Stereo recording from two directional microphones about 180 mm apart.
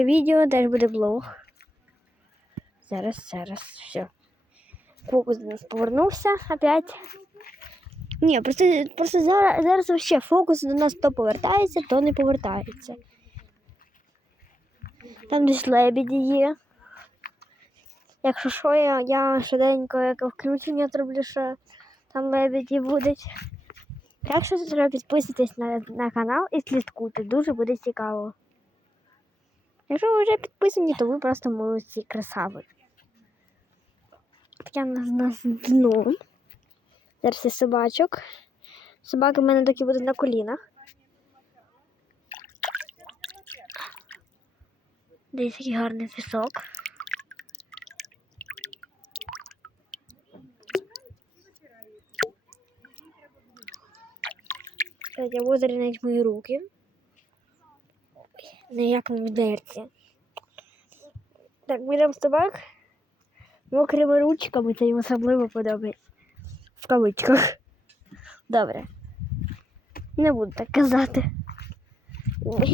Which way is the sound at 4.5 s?
10° right (ahead or behind).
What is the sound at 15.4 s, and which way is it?
Speech, 10° right (ahead or behind).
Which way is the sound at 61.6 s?
5° right (ahead or behind).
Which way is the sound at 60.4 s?
10° right (ahead or behind).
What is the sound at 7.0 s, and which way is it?
Dog, 60° left (ahead or behind).